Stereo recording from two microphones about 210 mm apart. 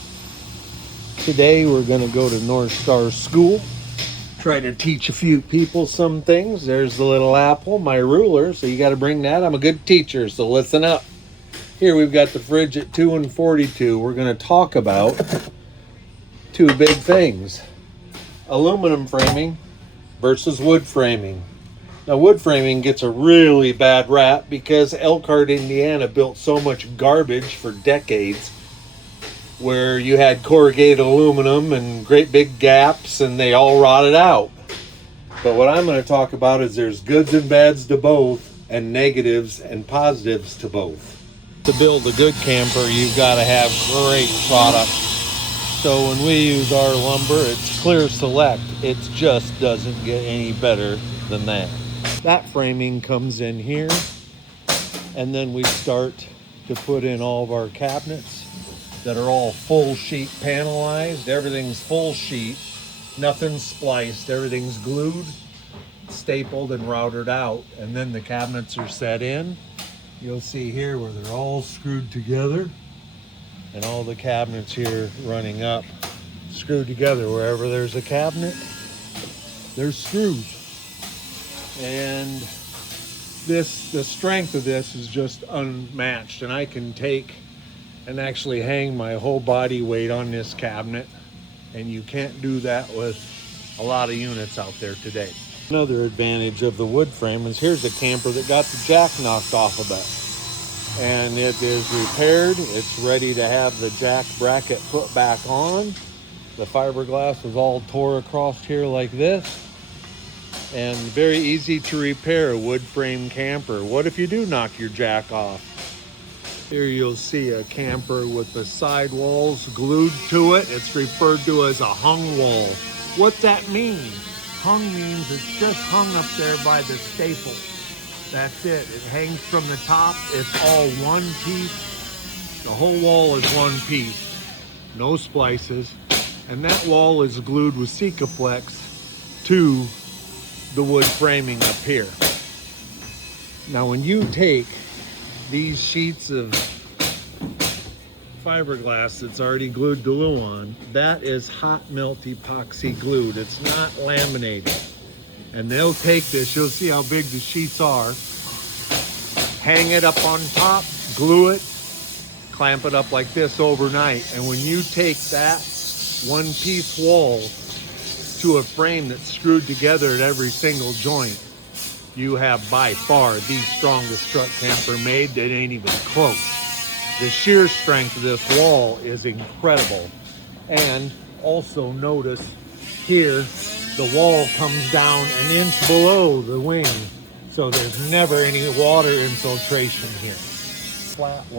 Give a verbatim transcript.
Today we're going to go to North Star School. Try to teach a few people some things. There's the little apple, my ruler, so you got to bring that. I'm a good teacher, so listen up. Here we've got the fridge at two and forty-two. We're going to talk about two big things. Aluminum framing versus wood framing. Now, wood framing gets a really bad rap because Elkhart, Indiana built so much garbage for decades where you had corrugated aluminum and great big gaps and they all rotted out. But what I'm going to talk about is there's goods and bads to both and negatives and positives to both. To build a good camper, you've got to have great product. So when we use our lumber, it's Clear Select. It just doesn't get any better than that. That framing comes in here, and then we start to put in all of our cabinets that are all full sheet panelized. Everything's full sheet, nothing's spliced, everything's glued, stapled, and routed out. And then the cabinets are set in. You'll see here where they're all screwed together, and all the cabinets here running up, screwed together. Wherever there's a cabinet, there's screws. And this, the strength of this is just unmatched, and I can take and actually hang my whole body weight on this cabinet, and you can't do that with a lot of units out there today. Another advantage of the wood frame is here's a camper that got the jack knocked off of it, and it is repaired. It's ready to have the jack bracket put back on. The fiberglass was all tore across here like this, and very easy to repair a wood frame camper. What if you do knock your jack off? Here you'll see a camper with the sidewalls glued to it. It's referred to as a hung wall. What's that mean? Hung means it's just hung up there by the staple. That's it. It hangs from the top. It's all one piece. The whole wall is one piece. No splices. And that wall is glued with Sikaflex to the wood framing up here. Now when you take these sheets of fiberglass that's already glued glue on, that is hot melt epoxy glued. It's not laminated. And they'll take this, you'll see how big the sheets are, hang it up on top, glue it, clamp it up like this overnight. And when you take that one piece wall to a frame that's screwed together at every single joint, you have by far the strongest truck camper made. That ain't even close. The shear strength of this wall is incredible. And also notice here, the wall comes down an inch below the wing, so there's never any water infiltration here. Flat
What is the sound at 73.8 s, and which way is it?
Speech, centre (ahead or behind).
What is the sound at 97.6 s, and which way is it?
Speech, 30° right (ahead or behind).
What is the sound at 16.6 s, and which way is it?
Speech, 5° right (ahead or behind).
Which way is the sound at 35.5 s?
5° right (ahead or behind).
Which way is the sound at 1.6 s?
25° right (ahead or behind).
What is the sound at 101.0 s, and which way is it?
Speech, 75° right (ahead or behind).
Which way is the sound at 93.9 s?
5° left (ahead or behind).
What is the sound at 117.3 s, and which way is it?
Speech, 35° right (ahead or behind).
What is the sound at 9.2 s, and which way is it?
Speech, centre (ahead or behind).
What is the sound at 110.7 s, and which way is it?
Speech, 5° left (ahead or behind).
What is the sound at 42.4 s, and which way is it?
Speech, centre (ahead or behind).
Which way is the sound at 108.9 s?
10° right (ahead or behind).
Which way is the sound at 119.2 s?
90° right.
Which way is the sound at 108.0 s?
30° right (ahead or behind).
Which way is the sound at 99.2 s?
65° right (ahead or behind).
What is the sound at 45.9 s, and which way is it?
Speech, 5° right (ahead or behind).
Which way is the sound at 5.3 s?
25° right (ahead or behind).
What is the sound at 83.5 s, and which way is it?
Speech, 10° right (ahead or behind).